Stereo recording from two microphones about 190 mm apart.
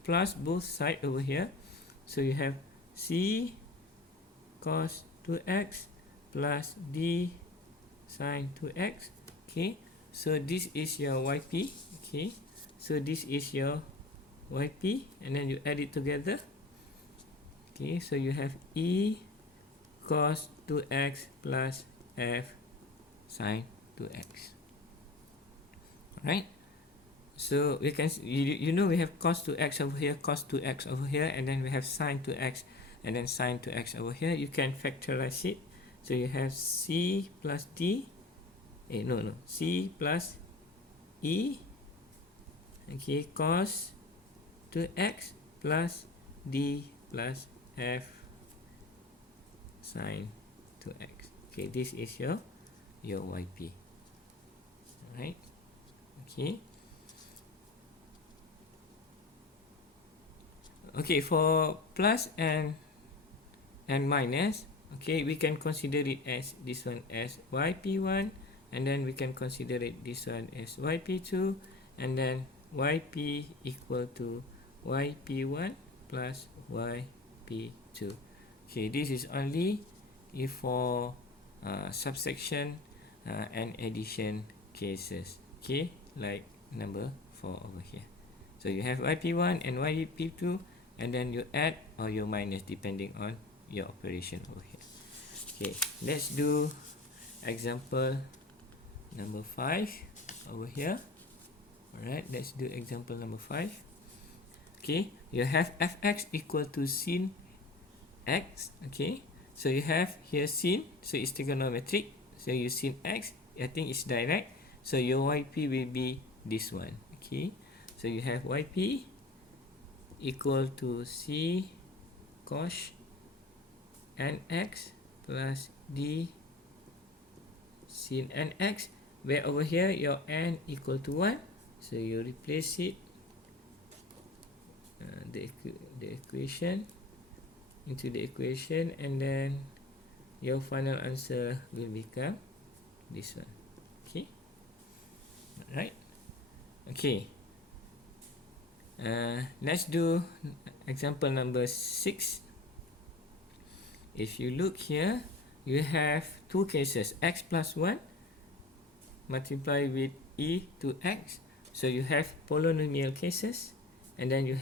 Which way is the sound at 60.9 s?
55° left (ahead or behind).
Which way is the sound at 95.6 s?
55° left (ahead or behind).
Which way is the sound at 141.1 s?
55° left (ahead or behind).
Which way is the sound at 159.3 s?
55° left (ahead or behind).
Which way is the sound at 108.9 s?
55° left (ahead or behind).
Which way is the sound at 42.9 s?
55° left (ahead or behind).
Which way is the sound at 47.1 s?
55° left (ahead or behind).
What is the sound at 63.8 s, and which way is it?
Speech, 55° left (ahead or behind).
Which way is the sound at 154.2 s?
60° left (ahead or behind).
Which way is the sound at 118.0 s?
60° left (ahead or behind).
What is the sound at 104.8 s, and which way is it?
Speech, 55° left (ahead or behind).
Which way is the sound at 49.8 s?
55° left (ahead or behind).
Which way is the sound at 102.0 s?
50° left (ahead or behind).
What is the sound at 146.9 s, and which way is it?
Speech, 55° left (ahead or behind).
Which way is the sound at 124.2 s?
60° left (ahead or behind).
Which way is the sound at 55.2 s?
50° left (ahead or behind).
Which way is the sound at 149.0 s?
60° left (ahead or behind).